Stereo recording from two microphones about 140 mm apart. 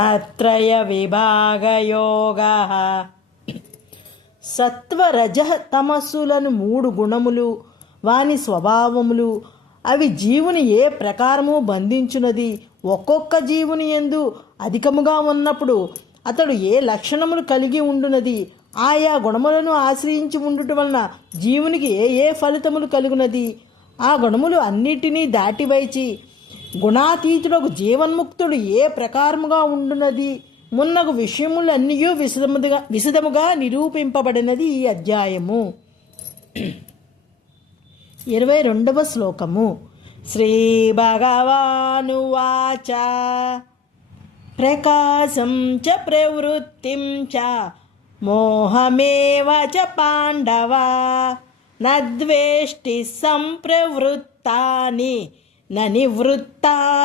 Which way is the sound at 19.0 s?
30° left (ahead or behind).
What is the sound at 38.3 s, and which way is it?
A woman's voice, 35° left (ahead or behind).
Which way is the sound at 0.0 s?
40° left (ahead or behind).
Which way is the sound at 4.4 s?
30° left (ahead or behind).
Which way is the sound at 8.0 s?
35° left (ahead or behind).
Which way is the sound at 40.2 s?
40° left (ahead or behind).